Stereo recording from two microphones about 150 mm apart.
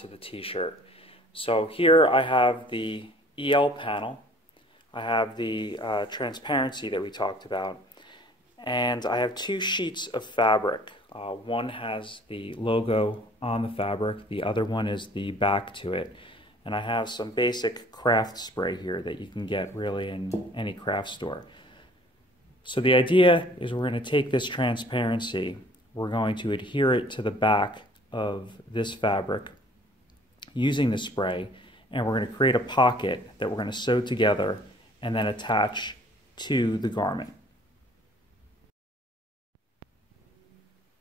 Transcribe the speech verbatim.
to the t-shirt. So here I have the E L panel, I have the uh, transparency that we talked about, and I have two sheets of fabric. Uh, one has the logo on the fabric, the other one is the back to it. And I have some basic craft spray here that you can get really in any craft store. So the idea is we're going to take this transparency, we're going to adhere it to the back of this fabric using the spray, and we're going to create a pocket that we're going to sew together and then attach to the garment.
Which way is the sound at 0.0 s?
40° left (ahead or behind).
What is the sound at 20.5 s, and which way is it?
Speech, 35° left (ahead or behind).